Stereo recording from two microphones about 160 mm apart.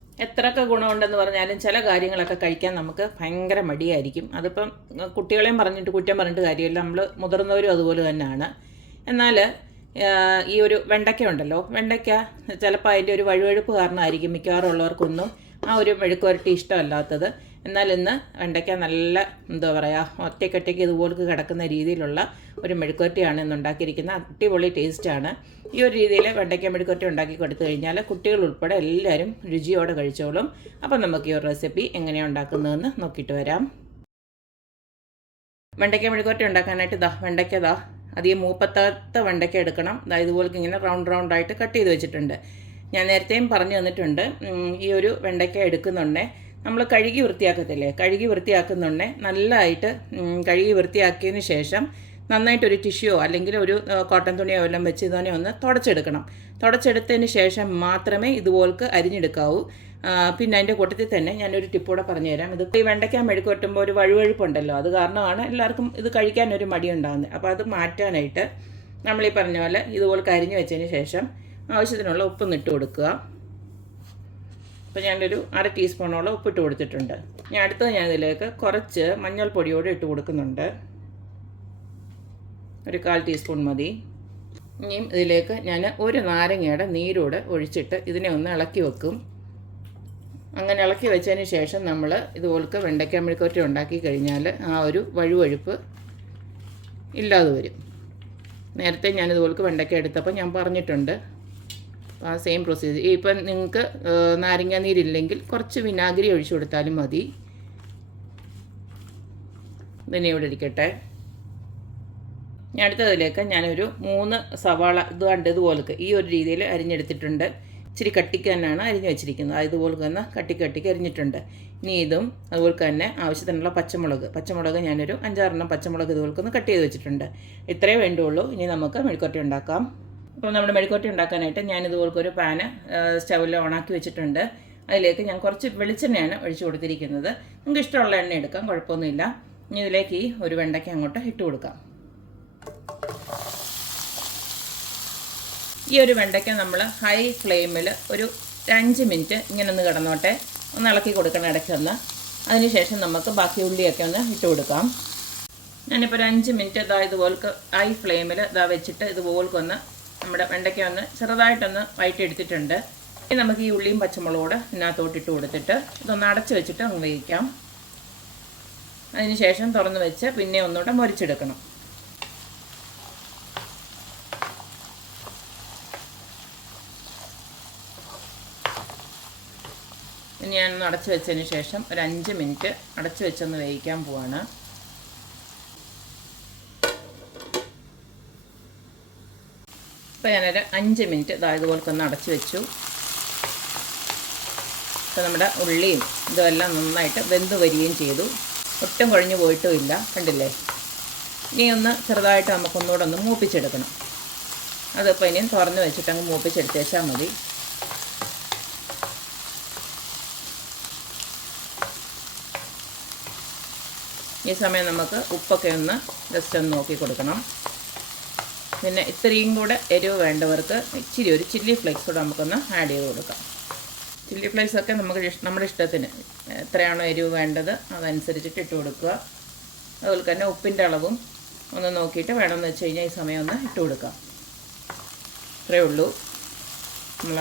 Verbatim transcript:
എത്രയൊക്കെ ഗുണമുണ്ടെന്ന് പറഞ്ഞാലും ചില കാര്യങ്ങളൊക്കെ കഴിക്കാൻ നമുക്ക് ഭയങ്കര മടിയായിരിക്കും. അതിപ്പം കുട്ടികളെയും പറഞ്ഞിട്ട് കുറ്റം പറഞ്ഞിട്ട് കാര്യമില്ല, നമ്മൾ മുതിർന്നവരും അതുപോലെ തന്നെയാണ്. എന്നാൽ ഈ ഒരു വെണ്ടയ്ക്ക ഉണ്ടല്ലോ, വെണ്ടയ്ക്ക ചിലപ്പോൾ അതിൻ്റെ ഒരു വഴുവഴുപ്പ് കാരണമായിരിക്കും മിക്കവാറും ഉള്ളവർക്കൊന്നും ആ ഒരു മെഴുക്ക് പുരട്ടി ഇഷ്ടമല്ലാത്തത്. എന്നാൽ ഇന്ന് വെണ്ടയ്ക്ക നല്ല എന്താ പറയുക ഒറ്റയ്ക്കൊറ്റയ്ക്ക് ഇതുപോലേക്ക് കിടക്കുന്ന രീതിയിലുള്ള ഒരു മെഴുക്ക് പുരട്ടിയാണ് ഇന്ന് ഉണ്ടാക്കിയിരിക്കുന്നത്. അടിപൊളി ടേസ്റ്റാണ്. ഈ ഒരു രീതിയിൽ വെണ്ടയ്ക്ക മെഴുക്ക് പുരട്ടി ഉണ്ടാക്കി കൊടുത്തു കഴിഞ്ഞാൽ കുട്ടികൾ ഉൾപ്പെടെ എല്ലാവരും രുചിയോടെ കഴിച്ചോളും. അപ്പം നമുക്ക് ഈ ഒരു റെസിപ്പി എങ്ങനെയാണ് ഉണ്ടാക്കുന്നതെന്ന് നോക്കിയിട്ട് വരാം. വെണ്ടയ്ക്ക മെഴുക്ക് പുരട്ടി ഉണ്ടാക്കാനായിട്ട് ദാ വെണ്ടയ്ക്ക ദാ അധികം മൂപ്പത്താത്ത വെണ്ടയ്ക്ക എടുക്കണം. ദാ ഇതുപോലേക്ക് ഇങ്ങനെ റൗണ്ട് റൗണ്ടായിട്ട് കട്ട് ചെയ്ത് വെച്ചിട്ടുണ്ട്. ഞാൻ നേരത്തെയും പറഞ്ഞു തന്നിട്ടുണ്ട്, ഈ ഒരു വെണ്ടയ്ക്ക എടുക്കുന്നുണ്ടേ നമ്മൾ കഴുകി വൃത്തിയാക്കത്തില്ലേ, കഴുകി വൃത്തിയാക്കുന്നുണ്ടേ നല്ലതായിട്ട് കഴുകി വൃത്തിയാക്കിയതിന് ശേഷം നന്നായിട്ടൊരു ടിഷ്യൂയോ അല്ലെങ്കിൽ ഒരു കോട്ടൺ തുണിയോ എല്ലാം വെച്ച് ഇതിനെ ഒന്ന് തുടച്ചെടുക്കണം. തുടച്ചെടുത്തതിന് ശേഷം മാത്രമേ ഇതുപോൾക്ക് അരിഞ്ഞെടുക്കാവൂ. പിന്നെ അതിൻ്റെ കൂട്ടത്തിൽ തന്നെ ഞാനൊരു ടിപ്പൂടെ പറഞ്ഞുതരാം. ഇത് ഈ വെണ്ടയ്ക്ക മെഴുക്ക് വെട്ടുമ്പോൾ ഒരു വഴുവഴുപ്പുണ്ടല്ലോ, അത് കാരണമാണ് എല്ലാവർക്കും ഇത് കഴിക്കാനൊരു മടി ഉണ്ടാകുന്നത്. അപ്പോൾ അത് മാറ്റാനായിട്ട് നമ്മൾ ഈ പറഞ്ഞ പോലെ ഇതുപോൾക്ക് അരിഞ്ഞു വെച്ചതിന് ശേഷം ആവശ്യത്തിനുള്ള ഉപ്പ് ഇട്ട് കൊടുക്കുക. അപ്പോൾ ഞാനൊരു അര ടീസ്പൂണോളം ഉപ്പിട്ട് കൊടുത്തിട്ടുണ്ട്. ഞാൻ അടുത്തത് ഞാൻ ഇതിലേക്ക് കുറച്ച് മഞ്ഞൾപ്പൊടിയോടെ ഇട്ട് കൊടുക്കുന്നുണ്ട്. ഒരു കാൽ ടീസ്പൂൺ മതി. ഇനിയും ഇതിലേക്ക് ഞാൻ ഒരു നാരങ്ങയുടെ നീരോടെ ഒഴിച്ചിട്ട് ഇതിനെ ഒന്ന് ഇളക്കി വെക്കും. അങ്ങനെ ഇളക്കി വെച്ചതിന് ശേഷം നമ്മൾ ഇതുപോലത്തെ വെണ്ടയ്ക്ക മെഴുക്ക് പുരട്ടി ഉണ്ടാക്കി കഴിഞ്ഞാൽ ആ ഒരു വഴുവഴുപ്പ് ഇല്ലാതെ വരും. നേരത്തെ ഞാനിതുപോലത്തെ വെണ്ടയ്ക്ക എടുത്തപ്പോൾ ഞാൻ പറഞ്ഞിട്ടുണ്ട്. ആ സെയിം പ്രൊസീജർ. ഇപ്പം നിങ്ങൾക്ക് നാരങ്ങ നീരില്ലെങ്കിൽ കുറച്ച് വിനാഗിരി ഒഴിച്ചു കൊടുത്താലും മതി. ഇതിനെ ഇവിടെ ഇരിക്കട്ടെ. ഞാൻ അടുത്തതിലേക്ക് ഞാനൊരു മൂന്ന് സവാള ഇത് കണ്ട് ഇതുപോലൊക്കെ ഈ ഒരു രീതിയിൽ അരിഞ്ഞെടുത്തിട്ടുണ്ട്. ഇച്ചിരി കട്ടിക്ക് തന്നെയാണ് അരിഞ്ഞ് വെച്ചിരിക്കുന്നത്. അതുപോലെ തന്നെ കട്ടി കട്ടിക്ക് അരിഞ്ഞിട്ടുണ്ട്. ഇനി ഇതും അതുപോലെ തന്നെ ആവശ്യത്തിനുള്ള പച്ചമുളക് പച്ചമുളക് ഞാനൊരു അഞ്ചാറെണ്ണം പച്ചമുളക് ഇതുപോലെ ഒന്ന് കട്ട് ചെയ്ത് വെച്ചിട്ടുണ്ട്. ഇത്രയേ വേണ്ടുള്ളൂ. ഇനി നമുക്ക് മെഴുക്ക് പുരട്ടി ഉണ്ടാക്കാം. അപ്പോൾ നമ്മുടെ മെഴുക്ക് പുരട്ടി ഉണ്ടാക്കാനായിട്ട് ഞാനിതുപോലൊക്കെ ഒരു പാന് സ്റ്റൗവിൽ ഓണാക്കി വെച്ചിട്ടുണ്ട്. അതിലേക്ക് ഞാൻ കുറച്ച് വെളിച്ചെണ്ണയാണ് ഒഴിച്ച് കൊടുത്തിരിക്കുന്നത്. നിങ്ങൾക്ക് ഇഷ്ടമുള്ള എണ്ണ എടുക്കാം, കുഴപ്പമൊന്നുമില്ല. ഇനി ഇതിലേക്ക് ഈ ഒരു വെണ്ടയ്ക്ക അങ്ങോട്ട് ഇട്ട് കൊടുക്കാം. ഈ ഒരു വെണ്ടയ്ക്ക നമ്മൾ ഹൈ ഫ്ലെയിമിൽ ഒരു അഞ്ച് മിനിറ്റ് ഇങ്ങനെ ഒന്ന് കിടന്നോട്ടെ, ഒന്ന് ഇളക്കി കൊടുക്കണം ഇടയ്ക്കൊന്ന്. അതിനുശേഷം നമുക്ക് ബാക്കി ഉള്ളിയൊക്കെ ഒന്ന് ഇട്ട് കൊടുക്കാം. ഞാനിപ്പോൾ ഒരു അഞ്ച് മിനിറ്റ് ഇതാ ഇതുപോലൊക്കെ ഹൈ ഫ്ലെയിമിൽ ഇതാ വെച്ചിട്ട് ഇതുപോലൊന്ന് നമ്മുടെ വെണ്ടയ്ക്ക ഒന്ന് ചെറുതായിട്ടൊന്ന് വഴറ്റിയെടുത്തിട്ടുണ്ട്. ഇനി നമുക്ക് ഈ ഉള്ളിയും പച്ചമുളകോട് ഇതിനകത്തോട്ടിട്ട് കൊടുത്തിട്ട് ഇതൊന്ന് അടച്ച് വെച്ചിട്ട് അങ്ങ് വേവിക്കാം. അതിന് ശേഷം തുറന്ന് വെച്ച് പിന്നെ ഒന്നുകൂടെ മൊരിച്ചെടുക്കണം. ഇനി ഞാനൊന്ന് അടച്ച് വെച്ചതിന് ശേഷം ഒരു അഞ്ച് മിനിറ്റ് അടച്ച് വെച്ചൊന്ന് വേവിക്കാൻ പോവാണ്. ഇപ്പോൾ ഞാനൊരു അഞ്ച് മിനിറ്റ് ഇതായതുപോലെ ഒന്ന് അടച്ച് വെച്ചു. അപ്പോൾ നമ്മുടെ ഉള്ളിയും ഇതെല്ലാം നന്നായിട്ട് വെന്ത് വരികയും ചെയ്തു. ഒട്ടും കുഴഞ്ഞു പോയിട്ടും ഇല്ല, കണ്ടില്ലേ. ഇനി ഒന്ന് ചെറുതായിട്ട് നമുക്കൊന്നുകൂടെ ഒന്ന് മൂപ്പിച്ചെടുക്കണം. അതിപ്പോൾ ഇനിയും തുറന്ന് വെച്ചിട്ട് അങ്ങ് മൂപ്പിച്ചെടുത്ത് വെച്ചാൽ മതി. ഈ സമയം നമുക്ക് ഉപ്പൊക്കെ ഒന്ന് ജസ്റ്റ് ഒന്ന് നോക്കി കൊടുക്കണം. പിന്നെ ഇത്രയും കൂടെ എരിവ് വേണ്ടവർക്ക് ഇച്ചിരി ഒരു ചില്ലി ഫ്ലേക്സ് കൂടെ നമുക്കൊന്ന് ആഡ് ചെയ്ത് കൊടുക്കാം. ചില്ലി ഫ്ലേക്സ് ഒക്കെ നമുക്ക് നമ്മുടെ ഇഷ്ടത്തിന് എത്രയാണോ എരിവ് വേണ്ടത് അതനുസരിച്ചിട്ട് ഇട്ട് കൊടുക്കുക. അതുപോലെ തന്നെ ഉപ്പിൻ്റെ അളവും ഒന്ന് നോക്കിയിട്ട് വേണമെന്ന് വെച്ച് കഴിഞ്ഞാൽ ഈ സമയം ഒന്ന് ഇട്ട് കൊടുക്കാം. ഇത്രയേ ഉള്ളൂ.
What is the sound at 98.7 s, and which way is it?
A woman's voice, 90° right.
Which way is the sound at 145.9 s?
45° right (ahead or behind).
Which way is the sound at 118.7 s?
80° right.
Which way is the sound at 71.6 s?
80° right.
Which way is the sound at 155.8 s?
80° right.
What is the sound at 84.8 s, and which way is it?
A woman's voice, 90° right.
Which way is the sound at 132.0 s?
60° right (ahead or behind).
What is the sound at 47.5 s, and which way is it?
A woman's voice, 55° right (ahead or behind).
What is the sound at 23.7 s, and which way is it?
Speech, 75° right (ahead or behind).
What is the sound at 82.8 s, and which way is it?
Speech, 75° right (ahead or behind).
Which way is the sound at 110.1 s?
90° right.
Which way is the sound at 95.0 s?
90° right.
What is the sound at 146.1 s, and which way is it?
A woman's voice, 70° right (ahead or behind).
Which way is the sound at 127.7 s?
60° right (ahead or behind).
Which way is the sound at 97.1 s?
90° right.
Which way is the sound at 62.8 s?
70° right (ahead or behind).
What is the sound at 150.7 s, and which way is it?
Frying, 65° right (ahead or behind).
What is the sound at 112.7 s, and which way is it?
A woman's voice, 60° right (ahead or behind).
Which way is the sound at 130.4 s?
50° right (ahead or behind).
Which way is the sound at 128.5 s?
40° right (ahead or behind).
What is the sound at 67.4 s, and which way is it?
A woman's voice, 90° right.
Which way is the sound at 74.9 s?
70° right (ahead or behind).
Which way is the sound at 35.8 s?
90° right.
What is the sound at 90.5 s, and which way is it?
A woman's voice, 90° right.